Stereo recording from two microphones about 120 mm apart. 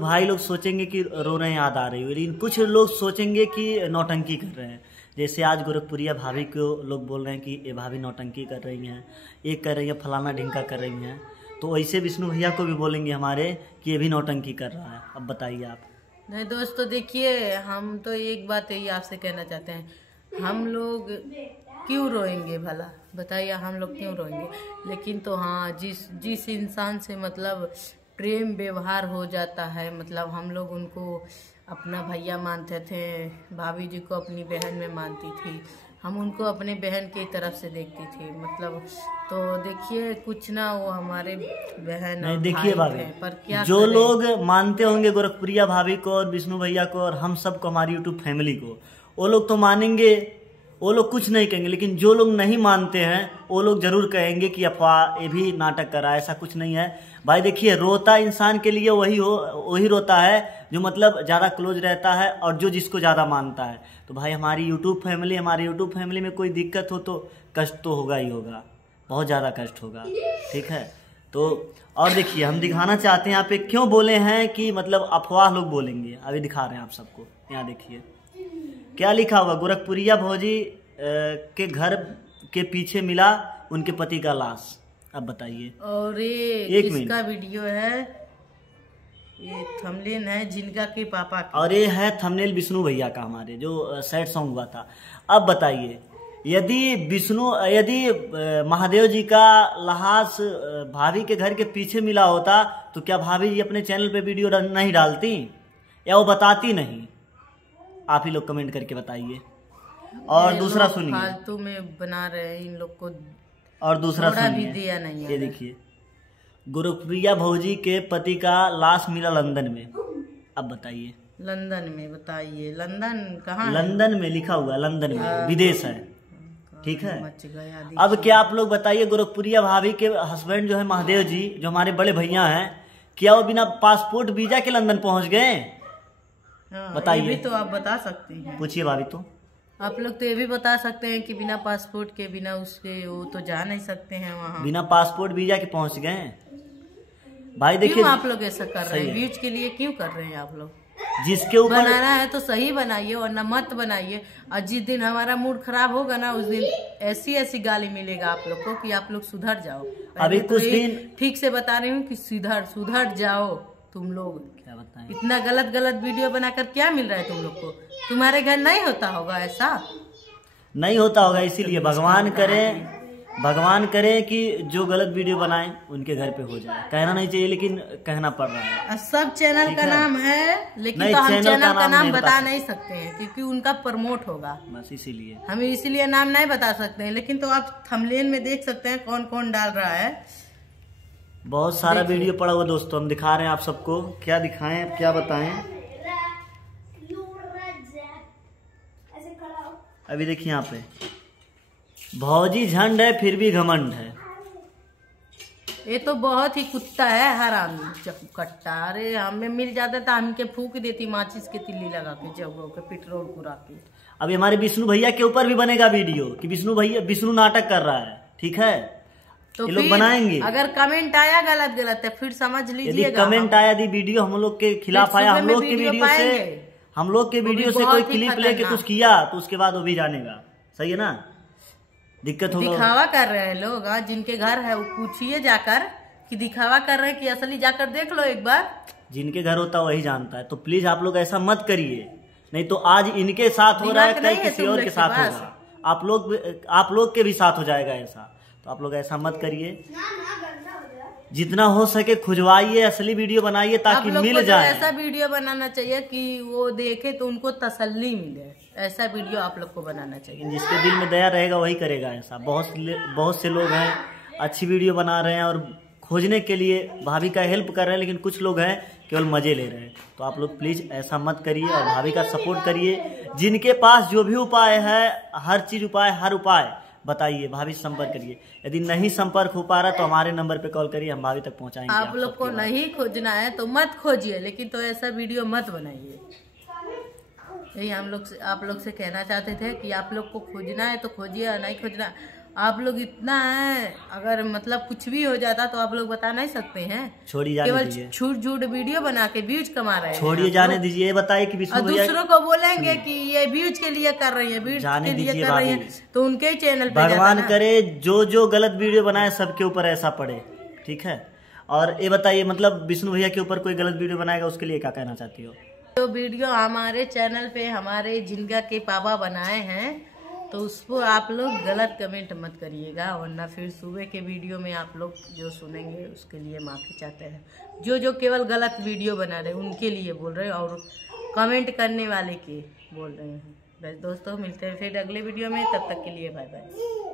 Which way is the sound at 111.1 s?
20° right (ahead or behind).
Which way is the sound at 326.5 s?
25° right (ahead or behind).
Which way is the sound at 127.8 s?
10° left (ahead or behind).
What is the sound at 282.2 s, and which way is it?
Speech, 20° right (ahead or behind).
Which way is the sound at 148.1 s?
25° right (ahead or behind).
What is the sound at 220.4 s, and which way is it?
A woman's voice, 25° right (ahead or behind).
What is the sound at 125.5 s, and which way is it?
A man's voice, 10° left (ahead or behind).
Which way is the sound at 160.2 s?
15° left (ahead or behind).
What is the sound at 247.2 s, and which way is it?
A man's voice, 15° left (ahead or behind).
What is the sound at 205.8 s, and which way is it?
A woman's voice, 20° right (ahead or behind).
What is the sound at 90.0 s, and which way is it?
Speech, 30° right (ahead or behind).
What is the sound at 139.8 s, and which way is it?
A woman's voice, 25° right (ahead or behind).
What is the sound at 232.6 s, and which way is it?
A woman's voice, 25° right (ahead or behind).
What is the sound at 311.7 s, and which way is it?
A man's voice, centre (ahead or behind).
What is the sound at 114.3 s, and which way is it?
Speech, 20° right (ahead or behind).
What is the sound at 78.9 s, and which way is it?
Speech, 10° left (ahead or behind).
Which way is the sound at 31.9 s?
30° right (ahead or behind).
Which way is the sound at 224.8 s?
15° left (ahead or behind).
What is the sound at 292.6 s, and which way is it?
Speech, 20° right (ahead or behind).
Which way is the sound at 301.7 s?
25° right (ahead or behind).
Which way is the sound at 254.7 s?
25° right (ahead or behind).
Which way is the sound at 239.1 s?
10° left (ahead or behind).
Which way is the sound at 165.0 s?
20° right (ahead or behind).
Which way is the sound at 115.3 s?
10° left (ahead or behind).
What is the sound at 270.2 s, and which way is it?
A man's voice, 10° left (ahead or behind).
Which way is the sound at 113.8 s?
10° left (ahead or behind).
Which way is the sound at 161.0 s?
25° right (ahead or behind).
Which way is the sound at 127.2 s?
30° right (ahead or behind).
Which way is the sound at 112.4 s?
20° right (ahead or behind).